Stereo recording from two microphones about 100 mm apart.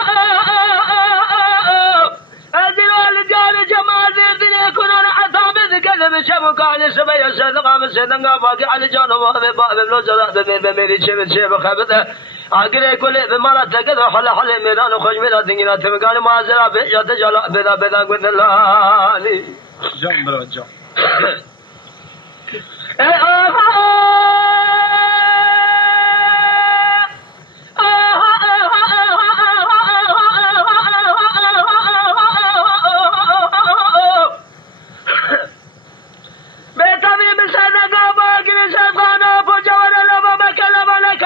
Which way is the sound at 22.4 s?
50° left (ahead or behind).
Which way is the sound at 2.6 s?
45° left (ahead or behind).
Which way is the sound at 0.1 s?
45° left (ahead or behind).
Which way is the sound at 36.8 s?
45° left (ahead or behind).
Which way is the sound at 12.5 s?
45° left (ahead or behind).